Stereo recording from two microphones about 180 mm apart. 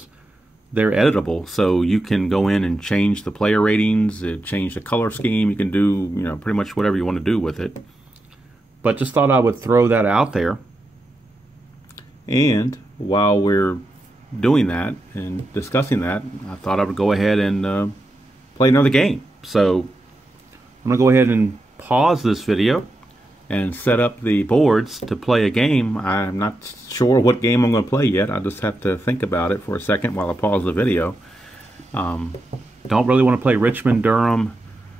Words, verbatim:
they're editable, so you can go in and change the player ratings, change the color scheme. You can do, you know, pretty much whatever you want to do with it. But just thought I would throw that out there. And while we're doing that and discussing that, I thought I would go ahead and uh, play another game. So I'm going to go ahead and pause this video and set up the boards to play a game. I'm not sure what game I'm going to play yet. I just have to think about it for a second while I pause the video. Um, don't really want to play Richmond, Durham,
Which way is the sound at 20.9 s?
15° right (ahead or behind).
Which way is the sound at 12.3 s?
20° left (ahead or behind).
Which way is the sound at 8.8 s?
10° right (ahead or behind).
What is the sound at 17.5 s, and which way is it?
Speech, 5° left (ahead or behind).